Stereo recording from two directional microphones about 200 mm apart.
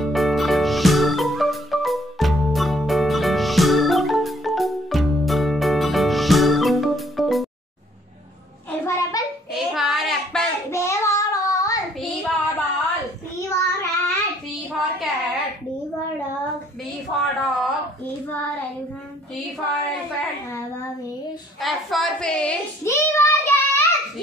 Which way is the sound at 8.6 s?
15° left (ahead or behind).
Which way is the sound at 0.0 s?
Centre (ahead or behind).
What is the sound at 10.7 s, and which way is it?
Child singing, 15° left (ahead or behind).